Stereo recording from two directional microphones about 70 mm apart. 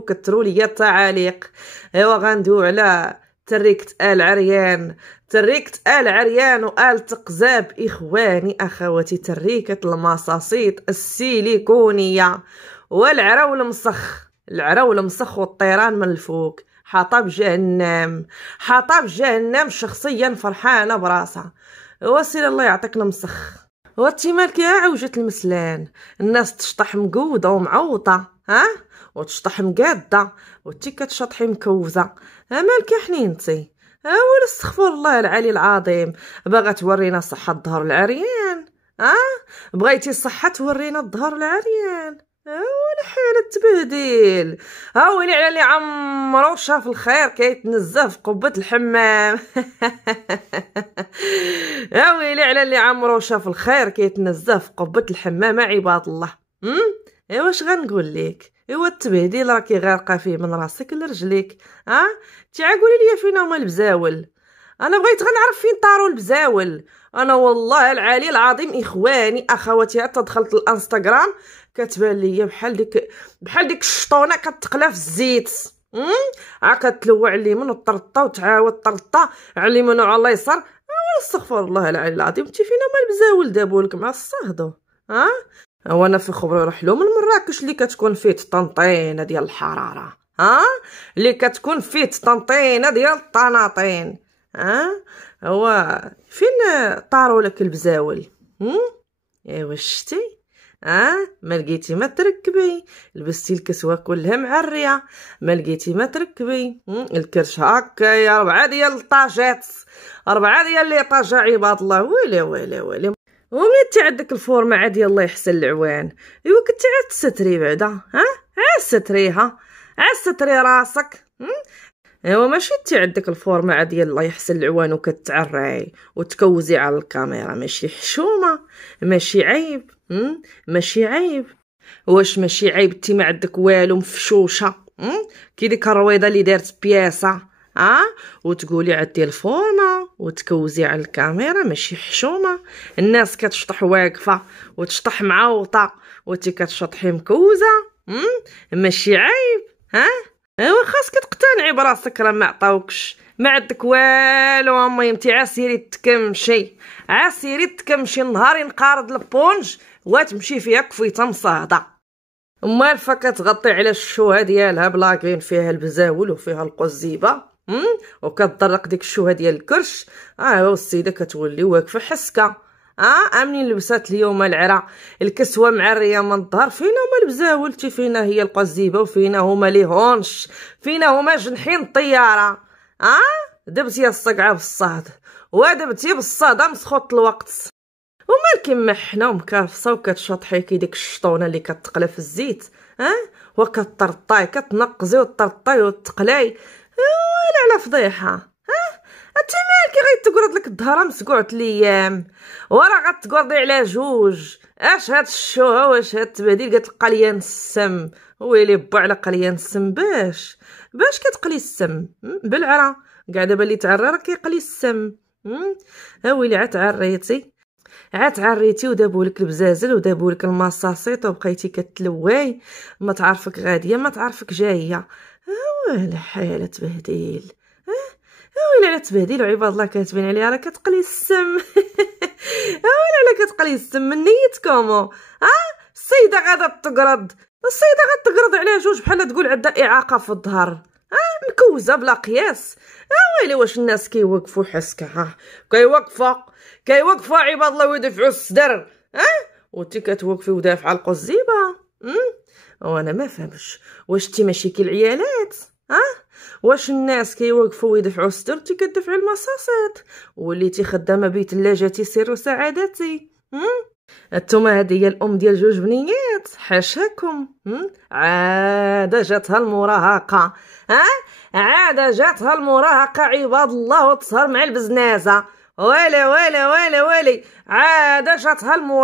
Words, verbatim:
كثروا لي التعاليق. ايوا غندويو على تريكة آل عريان، تريكة آل عريان وآل تقزاب إخواني أخواتي، تريكة المصاصيط السيليكونية والعراول مسخ، العراول مسخ والطيران من الفوق، حطب جهنم حطب جهنم. شخصيا فرحانة براسها. وسيل الله يعطيك المسخ. وانتي مالك يا عوجة المسلان؟ الناس تشطح مقودة ومعوطة ها وتشطح مقادة وانتي كتشطحي مكوزة. مالك يا حنينتي؟ ولا استغفر الله العلي العظيم. باغا تورينا صحة الظهر العريان؟ ها بغيتي الصحة تورينا الظهر العريان؟ ولا حالة تبهديل. ها ويلي على اللي عمرو شاف الخير كيتنزه في قبة الحمام. ها ويلي على اللي عمرو شاف الخير كيتنزه في قبة الحمام عباد الله. هم ايوا واش غنقول لك؟ ايوا التبهديل راكي غارقه فيه من راسك لرجليك. ها تي قولي لي فين هما البزاول؟ انا بغيت غنعرف فين طاروا البزاول. انا والله العلي العظيم اخواني اخواتي حتى دخلت الانستغرام كتبان ليا بحال ديك بحال ديك الشطونه كتقلى في الزيت. ها كتلوع على اليمين وطرطه وتعاود طرطه على اليمين وعلى اليسار. استغفر الله العلي العظيم. انت فين هما البزاول دابا لك مع الصهدو؟ ها هو انا في خبر يروح لهم المراكش اللي كتكون فيه طنطينه ديال الحراره، ها اللي كتكون فيه طنطينه ديال الطناطين. ها هو فين طاروا لك البزاول؟ هم ايوا شتي ها ما لقيتي ما تركبي، لبستي الكسوه كلها معريه ما لقيتي ما تركبي. الكرش هكايا ربعه ديال الطاجات ربعه ديال لي طاجه عباد الله. ويلي ويلي ويلي. وملي تي عندك الفورمه عادي الله يحسن العوان. ايوا كنتي عاد تستري بعدا ها عاد ستريها عاد ستري راسك. ايوا ماشي تي عندك الفورمه عادي الله يحسن العوان وكتعري وتكوزي على الكاميرا. ماشي حشومه ماشي عيب. هم ماشي عيب. واش ماشي عيب تي ما عندك والو مفشوشه كي ديك الرويضه اللي دارت بياسه ها وتقولي عندي الفورمه وتكوزي على الكاميرا؟ ماشي حشومه. الناس كتشطح واقفه وتشطح معوطه وتي كتشطحي مكوزه. هم ماشي عيب. ها ايوا خاصك تقتنعي براسك راه ما عطاوكش ما عندك والو. المهم تي عسيري تكمشي عسيري تكمشي نهار ينقارض البونج وتمشي فيها كفيته مصاده. امال فكتغطي على الشوهه ديالها بلاكين فيها البزاول وفيها القزيبه هم وكتضرق ديك الشوهه ديال الكرش. ها هو السيده كتولي واقفه حسكه. اه منين لبسات اليوم العرا الكسوه معريه من الظهر. فينا هما البزاول؟ تي فينا هي القزيبه وفينا هما لي هونش فينا هما جنحين الطياره. اه دبتي الصقعه بالصهد ودبتي بالصهد مسخوط الوقت. ومالك محنه ومكافصه وكتشطحي كي ديك الشطونه اللي كتقلى في الزيت. ها وكتطرطاي كتنقزي وتطرطاي وتقلاي. ولا على فضيحه. ها انت مالك غيتقرض لك الظهر مسقوعه الايام وراه غتقرضي على جوج. اش هاد الشوهه واش هاد التباديل؟ قالت قليان السم. ويلي با على قليان السم. باش باش كتقلي السم بالعرا كاع دابا اللي تعرى راه كيقلي السم. ها ويلي عاد عريتي عاد عريتي ودابولك البزازل ودابولك المصاصيط وبقيتي كتلواي ما تعرفك غاديه ما تعرفك جايه. ولا حاله تبهديل. ويلي على تبهديل وعباد الله كاتبين عليها راه كتقلي السم. ويلي على كتقلي السم من نيتكم. ها السيده غادا تقرض السيده غتقرض عليها جوج بحال تقول عندها اعاقه في الظهر. ها مكوزه بلا قياس. ويلي واش الناس كيوقفوا حسكه ها كيوقفوا كيوقفوا عباد الله ويدفعوا الصدر. ها وانت كتوقفي ودافعه على القزيبه. وانا ما فهمش واش تي ماشي كي العيالات. ها واش الناس كيوقفوا ويدفعوا الصدر تي كتدفعي المصاصات وليتي خدامه بيت لاجتي سر سعادتي. انتوما هذه هي الام ديال جوج بنيات حاشاكم. عاد جاتها المراهقه. ها عاد جاتها المراهقه عباد الله وتسهر مع البزنازه. ويلي ويلي ويلي ويلي عاد جاتها المراهقه.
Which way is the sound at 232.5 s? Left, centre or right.
Right.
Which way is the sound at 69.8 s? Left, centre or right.
Centre.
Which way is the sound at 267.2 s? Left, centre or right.
Right.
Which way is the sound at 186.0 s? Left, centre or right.
Right.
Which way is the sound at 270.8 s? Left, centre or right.
Right.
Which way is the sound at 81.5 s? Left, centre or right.
Right.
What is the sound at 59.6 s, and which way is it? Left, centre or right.
Speech, centre.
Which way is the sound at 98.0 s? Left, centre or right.
Right.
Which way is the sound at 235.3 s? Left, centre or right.
Right.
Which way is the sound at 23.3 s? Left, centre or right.
Right.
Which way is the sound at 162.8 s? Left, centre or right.
Centre.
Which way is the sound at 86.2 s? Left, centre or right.
Right.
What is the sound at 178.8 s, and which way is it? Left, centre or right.
Speech, right.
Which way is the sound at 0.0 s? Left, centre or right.
Right.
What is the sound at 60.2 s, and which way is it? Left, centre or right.
Speech, right.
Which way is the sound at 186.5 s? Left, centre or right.
Centre.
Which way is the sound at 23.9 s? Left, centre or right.
Centre.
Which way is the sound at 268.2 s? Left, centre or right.
Centre.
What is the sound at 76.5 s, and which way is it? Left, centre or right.
Speech, right.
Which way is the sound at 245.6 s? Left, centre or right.
Centre.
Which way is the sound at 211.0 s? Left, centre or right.
Right.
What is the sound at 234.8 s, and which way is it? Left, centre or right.
Speech, right.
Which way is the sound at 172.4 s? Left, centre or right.
Right.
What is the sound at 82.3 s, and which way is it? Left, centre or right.
Speech, centre.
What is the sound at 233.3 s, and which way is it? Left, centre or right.
A woman's voice, right.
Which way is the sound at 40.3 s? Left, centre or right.
Right.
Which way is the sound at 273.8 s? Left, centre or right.
Right.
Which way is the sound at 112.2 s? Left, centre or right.
Right.